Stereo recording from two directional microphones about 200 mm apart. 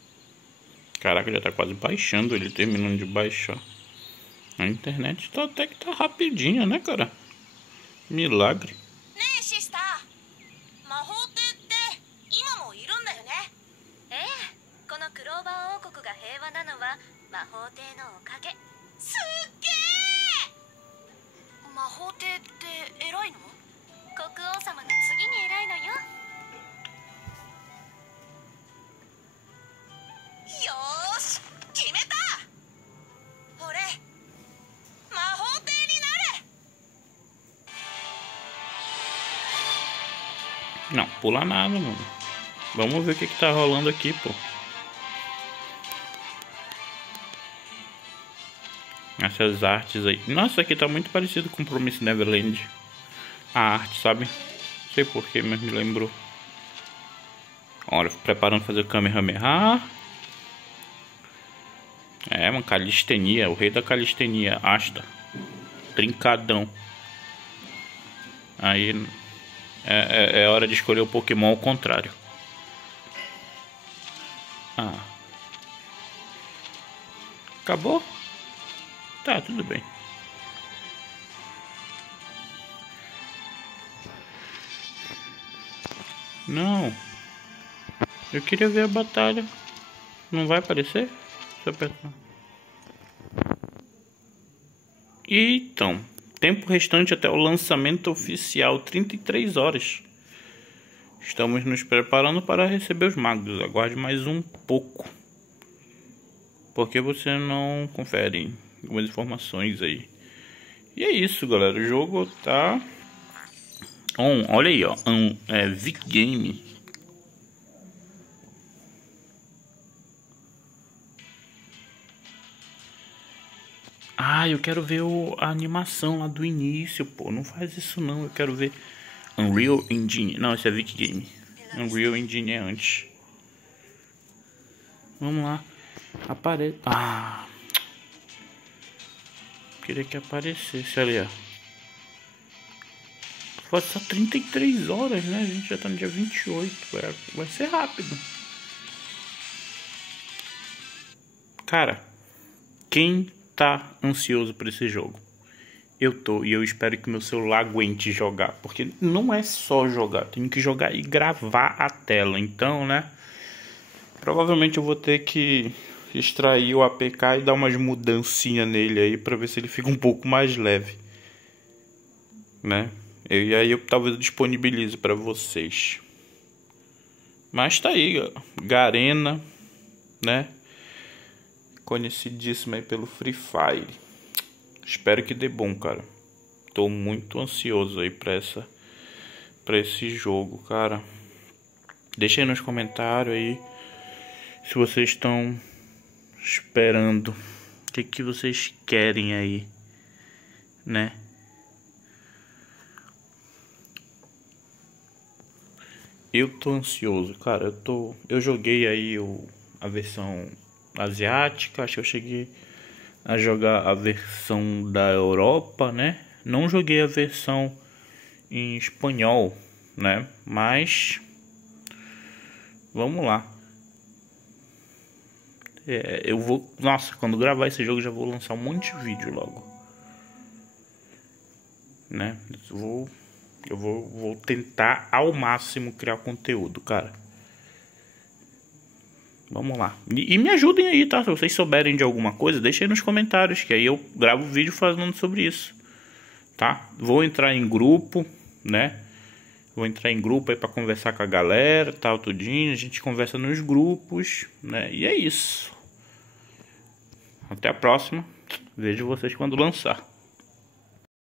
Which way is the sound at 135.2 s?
Centre (ahead or behind).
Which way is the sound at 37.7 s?
40° left (ahead or behind).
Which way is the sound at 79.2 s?
5° right (ahead or behind).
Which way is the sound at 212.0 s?
15° left (ahead or behind).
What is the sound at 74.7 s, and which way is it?
Speech, centre (ahead or behind).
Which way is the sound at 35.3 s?
10° right (ahead or behind).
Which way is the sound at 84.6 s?
40° left (ahead or behind).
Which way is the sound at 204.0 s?
10° left (ahead or behind).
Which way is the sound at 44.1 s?
40° left (ahead or behind).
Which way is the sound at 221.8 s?
5° left (ahead or behind).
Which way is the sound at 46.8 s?
45° left (ahead or behind).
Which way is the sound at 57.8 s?
5° right (ahead or behind).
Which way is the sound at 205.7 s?
5° left (ahead or behind).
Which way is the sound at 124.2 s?
Centre (ahead or behind).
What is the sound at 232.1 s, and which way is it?
Speech, 10° left (ahead or behind).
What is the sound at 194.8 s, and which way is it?
Speech, 10° left (ahead or behind).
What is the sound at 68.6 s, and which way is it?
Speech, centre (ahead or behind).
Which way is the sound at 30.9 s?
10° right (ahead or behind).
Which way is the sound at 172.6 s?
10° right (ahead or behind).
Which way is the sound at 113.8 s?
Centre (ahead or behind).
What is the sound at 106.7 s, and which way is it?
Speech, 10° right (ahead or behind).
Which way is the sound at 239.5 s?
15° left (ahead or behind).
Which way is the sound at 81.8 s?
40° left (ahead or behind).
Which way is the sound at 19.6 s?
5° left (ahead or behind).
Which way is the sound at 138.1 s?
40° left (ahead or behind).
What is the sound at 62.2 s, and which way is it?
Speech, centre (ahead or behind).